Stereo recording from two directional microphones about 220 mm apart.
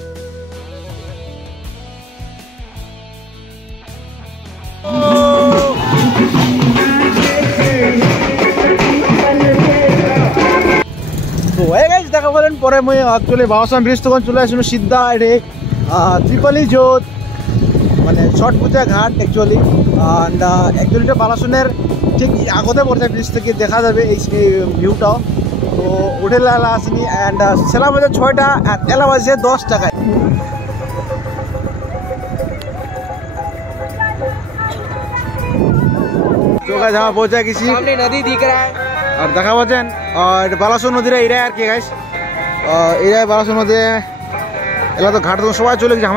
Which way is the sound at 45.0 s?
15° left (ahead or behind).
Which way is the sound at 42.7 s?
15° left (ahead or behind).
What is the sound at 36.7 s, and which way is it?
Speech, 10° left (ahead or behind).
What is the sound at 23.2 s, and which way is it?
Speech, 15° left (ahead or behind).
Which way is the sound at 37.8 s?
45° left (ahead or behind).